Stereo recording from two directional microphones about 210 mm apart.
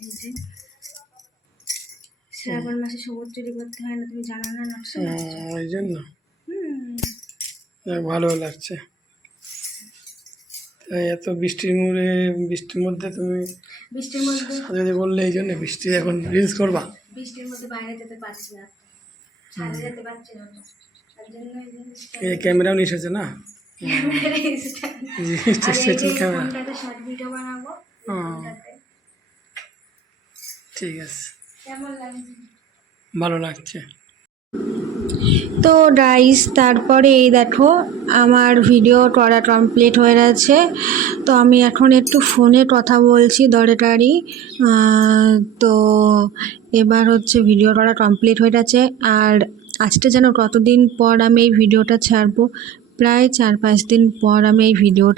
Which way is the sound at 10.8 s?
Centre (ahead or behind).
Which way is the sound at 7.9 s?
Centre (ahead or behind).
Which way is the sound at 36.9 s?
35° right (ahead or behind).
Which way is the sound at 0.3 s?
Centre (ahead or behind).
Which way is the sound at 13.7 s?
20° left (ahead or behind).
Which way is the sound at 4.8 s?
Centre (ahead or behind).